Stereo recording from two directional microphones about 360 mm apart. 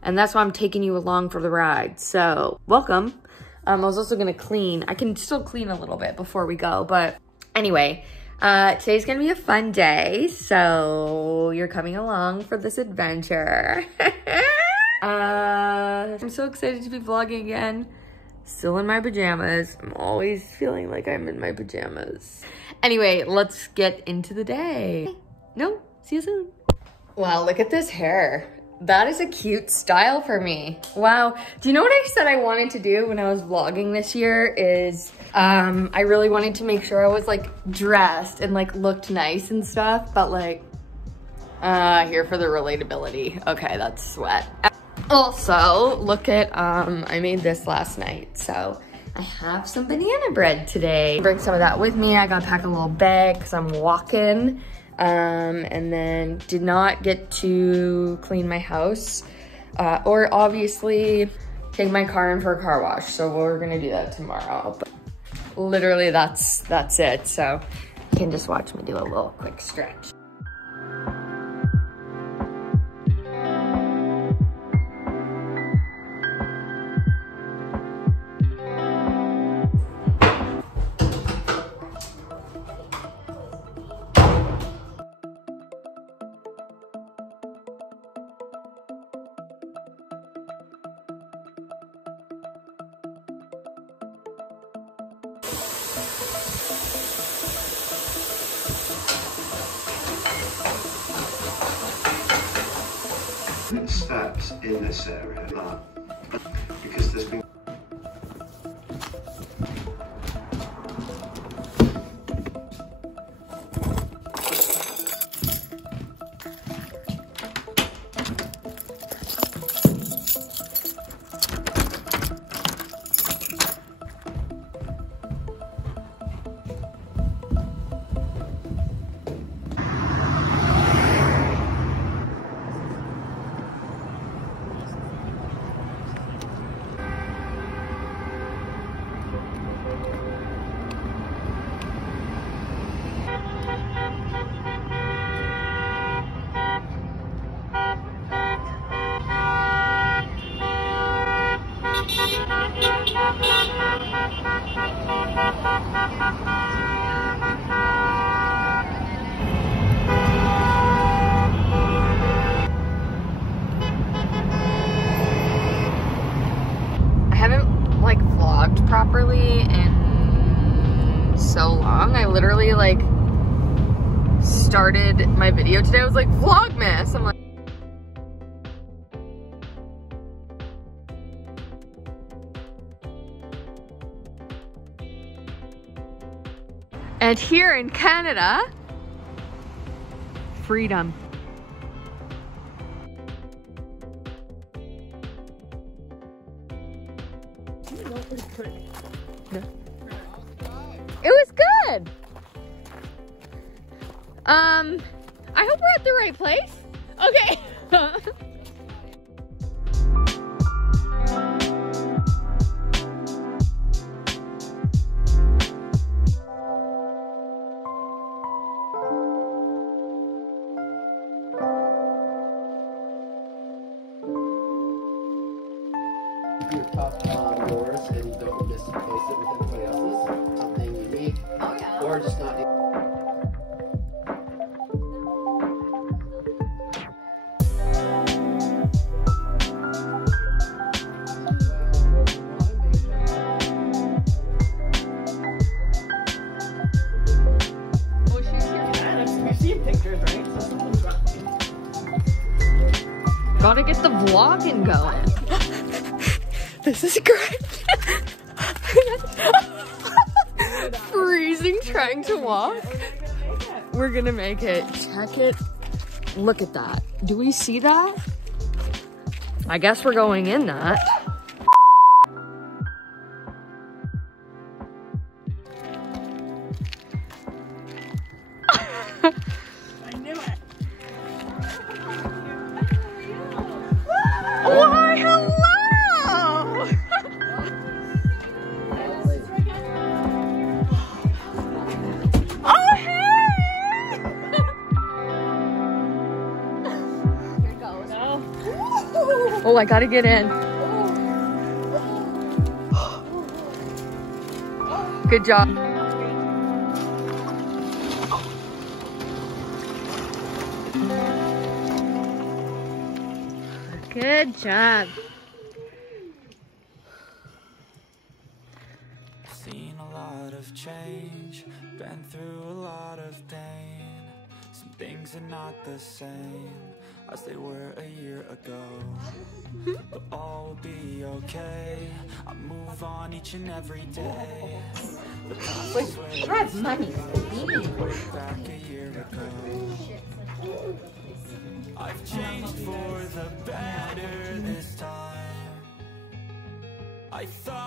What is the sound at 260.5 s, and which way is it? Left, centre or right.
Whimper, centre.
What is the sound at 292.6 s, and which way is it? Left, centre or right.
Music, centre.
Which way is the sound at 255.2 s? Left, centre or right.
Centre.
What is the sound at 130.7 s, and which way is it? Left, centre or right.
Vehicle, right.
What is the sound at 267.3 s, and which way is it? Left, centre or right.
A woman's voice, centre.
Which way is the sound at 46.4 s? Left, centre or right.
Centre.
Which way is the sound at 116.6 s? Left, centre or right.
Centre.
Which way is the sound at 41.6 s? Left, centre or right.
Centre.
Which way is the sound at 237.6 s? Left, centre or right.
Centre.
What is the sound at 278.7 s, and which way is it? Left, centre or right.
Music, centre.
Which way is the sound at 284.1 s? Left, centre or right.
Centre.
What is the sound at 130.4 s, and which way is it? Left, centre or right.
Vehicle, right.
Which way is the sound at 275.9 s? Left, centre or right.
Centre.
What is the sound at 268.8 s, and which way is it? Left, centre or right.
Music, centre.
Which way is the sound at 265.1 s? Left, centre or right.
Centre.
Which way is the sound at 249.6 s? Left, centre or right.
Centre.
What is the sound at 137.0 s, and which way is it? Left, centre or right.
Vehicle, centre.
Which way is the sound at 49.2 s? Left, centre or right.
Centre.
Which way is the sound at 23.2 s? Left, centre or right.
Centre.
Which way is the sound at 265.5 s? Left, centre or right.
Centre.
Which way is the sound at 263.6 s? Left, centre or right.
Centre.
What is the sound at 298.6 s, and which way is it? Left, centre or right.
Music, centre.